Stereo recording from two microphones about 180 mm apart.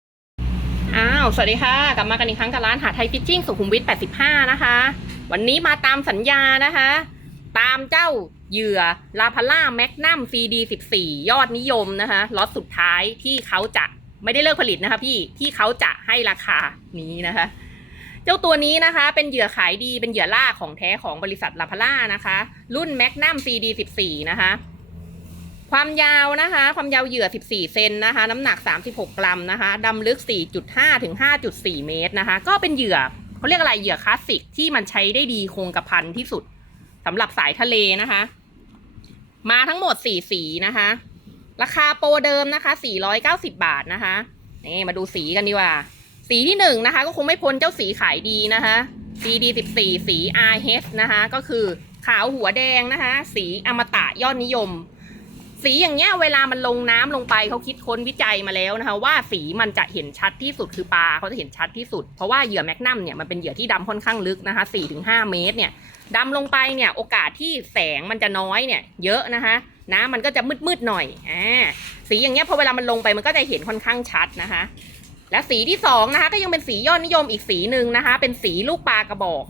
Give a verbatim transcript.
อ้าวสวัสดีค่ะกลับมากันอีกครั้งกับร้านหาไทยฟิชชิ่งสุขุมวิทแปดสิบห้านะคะวันนี้มาตามสัญญานะคะตามเจ้าเหยื่อลาพาร่าแมกนัม ซี ดี สิบสี่ ยอดนิยมนะคะล็อตสุดท้ายที่เขาจะไม่ได้เลิกผลิตนะคะพี่ที่เขาจะให้ราคานี้นะคะเจ้าตัวนี้นะคะเป็นเหยื่อขายดีเป็นเหยื่อล่าของแท้ของบริษัทลาพาร่านะคะรุ่นแมกนัม ซี ดี สิบสี่ นะคะความยาวนะคะความยาวเหยื่อสิบสี่เซนนะคะน้ำหนักสามสิบหกกรัมนะคะดำลึก สี่จุดห้า ถึง ห้าจุดสี่ เมตรนะคะก็เป็นเหยื่อเขาเรียกอะไรเหยื่อคลาสสิกที่มันใช้ได้ดีคงกระพันที่สุดสำหรับสายทะเลนะคะมาทั้งหมดสี่สีนะคะราคาโปรเดิมนะคะสี่ร้อยเก้าสิบบาทนะคะนี่มาดูสีกันดีกว่าสีที่หนึ่งนะคะก็คงไม่พ้นเจ้าสีขายดีนะคะ ซี ดี สิบสี่ สี อาร์ เอช นะคะก็คือขาวหัวแดงนะคะสีอมตะยอดนิยมสีอย่างเงี้ยเวลามันลงน้ำลงไปเขาคิดค้นวิจัยมาแล้วนะคะว่าสีมันจะเห็นชัดที่สุดคือปลาเขาจะเห็นชัดที่สุดเพราะว่าเหยื่อแมกนัมเนี่ยมันเป็นเหยื่อที่ดำค่อนข้างลึกนะคะ สี่ถึงห้า เมตรเนี่ยดำลงไปเนี่ยโอกาสที่แสงมันจะน้อยเนี่ยเยอะนะคะน้ำมันก็จะมืดๆหน่อยอ่าสีอย่างเงี้ยพอเวลามันลงไปมันก็จะเห็นค่อนข้างชัดนะคะและสีที่สองนะคะก็ยังเป็นสียอดนิยมอีกสีหนึ่งนะคะเป็นสีลูกปลากระบอก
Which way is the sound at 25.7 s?
20° left (ahead or behind).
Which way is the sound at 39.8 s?
25° left (ahead or behind).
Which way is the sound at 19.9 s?
10° left (ahead or behind).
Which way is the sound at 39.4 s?
25° left (ahead or behind).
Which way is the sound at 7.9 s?
20° left (ahead or behind).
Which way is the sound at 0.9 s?
Centre (ahead or behind).